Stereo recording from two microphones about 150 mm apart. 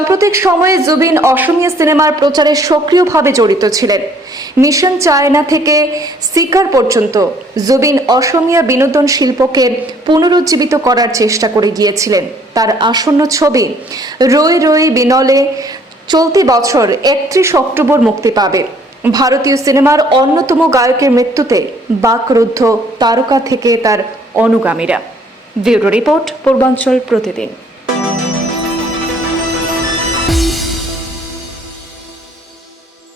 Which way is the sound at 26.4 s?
10° left (ahead or behind).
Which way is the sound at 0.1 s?
20° right (ahead or behind).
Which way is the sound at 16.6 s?
20° right (ahead or behind).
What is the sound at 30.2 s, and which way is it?
Music, centre (ahead or behind).